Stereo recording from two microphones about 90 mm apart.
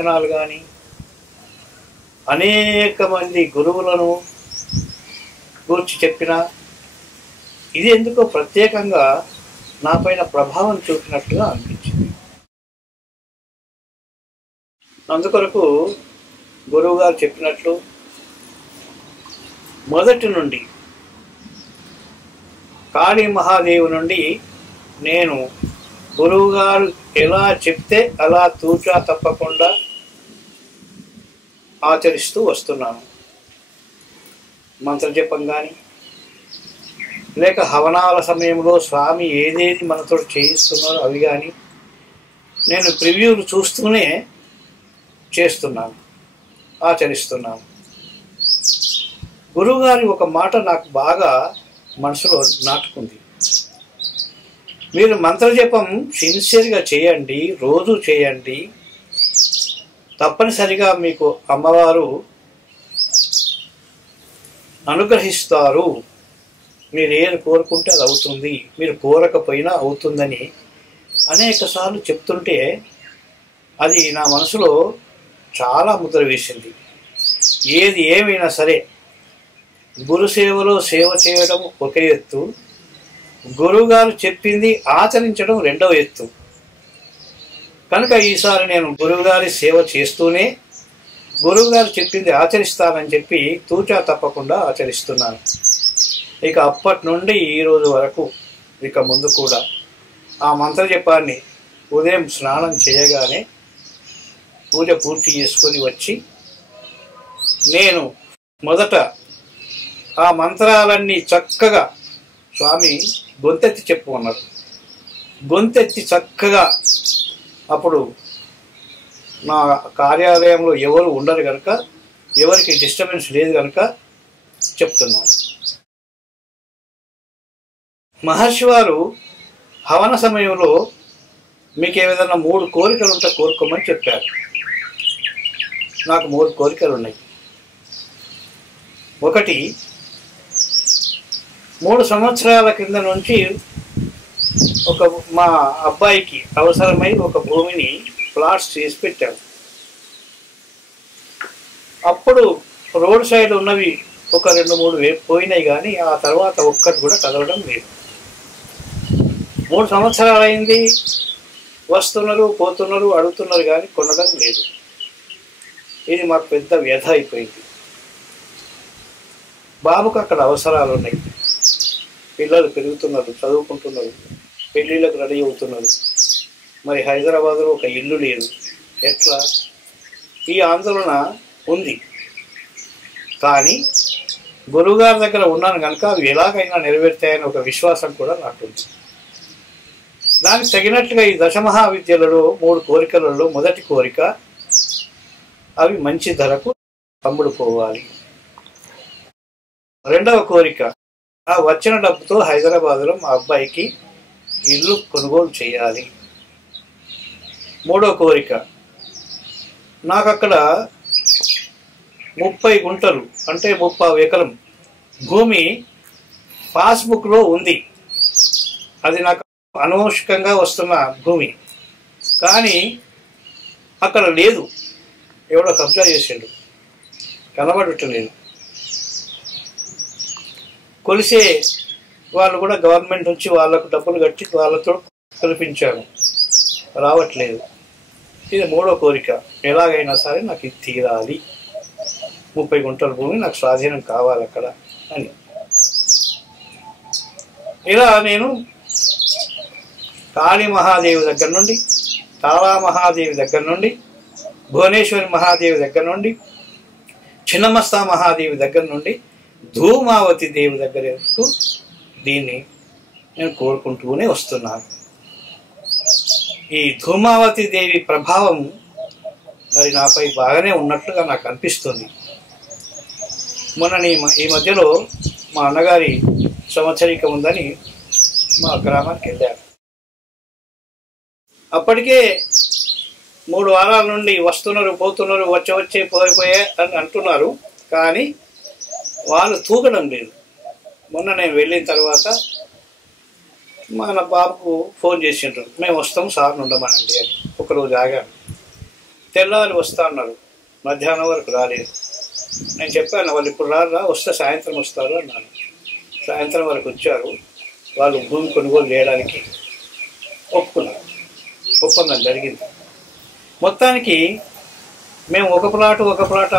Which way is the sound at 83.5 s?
Centre (ahead or behind).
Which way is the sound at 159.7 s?
Centre (ahead or behind).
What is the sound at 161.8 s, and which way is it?
Speech, centre (ahead or behind).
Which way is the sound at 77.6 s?
5° right (ahead or behind).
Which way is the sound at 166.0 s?
Centre (ahead or behind).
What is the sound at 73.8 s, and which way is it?
Speech, 5° right (ahead or behind).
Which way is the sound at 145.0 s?
5° right (ahead or behind).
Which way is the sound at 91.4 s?
5° right (ahead or behind).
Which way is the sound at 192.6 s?
20° right (ahead or behind).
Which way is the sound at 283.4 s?
Centre (ahead or behind).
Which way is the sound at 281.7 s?
Centre (ahead or behind).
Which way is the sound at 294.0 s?
5° right (ahead or behind).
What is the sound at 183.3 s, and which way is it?
Speech, 5° right (ahead or behind).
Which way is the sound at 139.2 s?
Centre (ahead or behind).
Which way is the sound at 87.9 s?
Centre (ahead or behind).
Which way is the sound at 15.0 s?
Centre (ahead or behind).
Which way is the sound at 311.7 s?
10° right (ahead or behind).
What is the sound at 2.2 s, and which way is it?
Speech, centre (ahead or behind).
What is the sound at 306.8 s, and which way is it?
Speech, centre (ahead or behind).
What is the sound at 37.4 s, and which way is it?
Speech, centre (ahead or behind).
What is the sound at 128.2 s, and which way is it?
Speech, centre (ahead or behind).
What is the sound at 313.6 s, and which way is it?
Speech, centre (ahead or behind).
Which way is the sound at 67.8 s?
5° right (ahead or behind).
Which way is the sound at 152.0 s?
5° right (ahead or behind).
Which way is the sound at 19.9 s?
Centre (ahead or behind).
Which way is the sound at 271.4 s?
5° right (ahead or behind).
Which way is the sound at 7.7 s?
5° right (ahead or behind).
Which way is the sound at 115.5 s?
Centre (ahead or behind).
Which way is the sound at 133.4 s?
5° left (ahead or behind).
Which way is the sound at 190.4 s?
5° right (ahead or behind).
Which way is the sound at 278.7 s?
5° right (ahead or behind).